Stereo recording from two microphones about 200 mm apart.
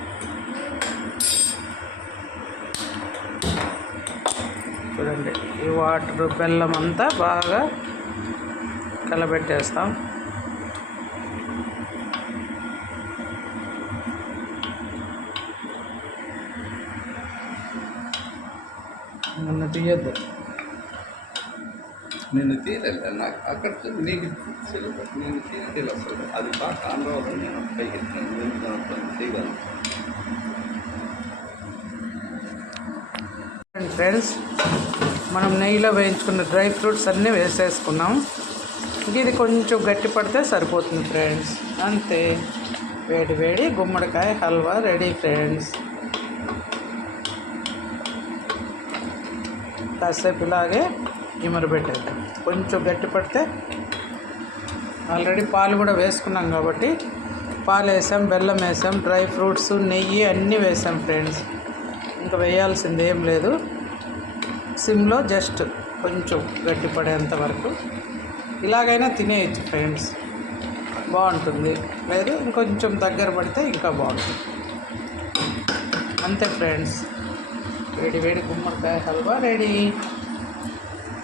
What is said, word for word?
చూడండి ఈ వాటర్ బెల్లం అంతా బాగా కలబెట్టేస్తాం. నన్ను తీయద్దు, నేను తీయలేదు, నాకు అక్కడ నీకు నేను తీయలేదు అసలు. అది బాగా కాండ్రవడం నేను పైకి తీయగలను. ఫ్రెండ్స్, మనం నెయ్యిలో వేయించుకున్న డ్రై ఫ్రూట్స్ అన్నీ వేసేసుకున్నాం. ఇది కొంచెం గట్టి పడితే సరిపోతుంది ఫ్రెండ్స్. అంతే, వేడి వేడి గుమ్మడికాయ హల్వా రెడీ ఫ్రెండ్స్. కాసేపు ఇలాగే ఇమరబెట్టేద్దాం. కొంచెం గట్టి పడితే, ఆల్రెడీ పాలు కూడా వేసుకున్నాం కాబట్టి పాలు వేసాం, బెల్లం వేసాం, డ్రై ఫ్రూట్స్, నెయ్యి అన్నీ వేసాం ఫ్రెండ్స్. ఇంకా వేయాల్సింది ఏం లేదు. సిమ్లో జస్ట్ కొంచెం గట్టి పడేంత వరకు ఇలాగైనా తినేయచ్చు ఫ్రెండ్స్, బాగుంటుంది. లేదు ఇంకొంచెం దగ్గర పడితే ఇంకా బాగుంటుంది. అంతే ఫ్రెండ్స్, వేడి వేడి గుమ్మడికాయ హల్వా రెడీ.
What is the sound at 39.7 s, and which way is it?
Speech, 15° left (ahead or behind).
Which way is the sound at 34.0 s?
15° left (ahead or behind).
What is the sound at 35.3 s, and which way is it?
Speech, 15° left (ahead or behind).